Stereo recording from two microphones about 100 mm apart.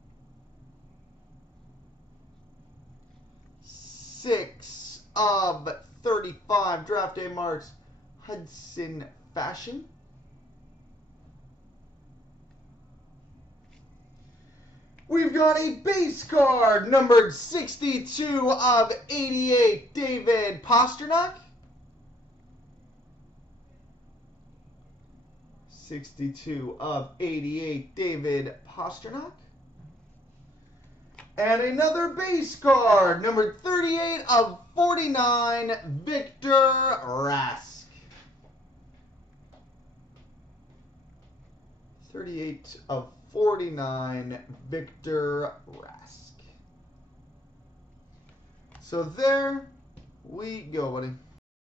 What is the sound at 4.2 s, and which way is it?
A woman's voice, 45° left (ahead or behind).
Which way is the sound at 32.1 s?
30° left (ahead or behind).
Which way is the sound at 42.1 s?
40° left (ahead or behind).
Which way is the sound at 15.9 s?
30° left (ahead or behind).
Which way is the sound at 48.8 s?
45° left (ahead or behind).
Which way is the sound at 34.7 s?
45° left (ahead or behind).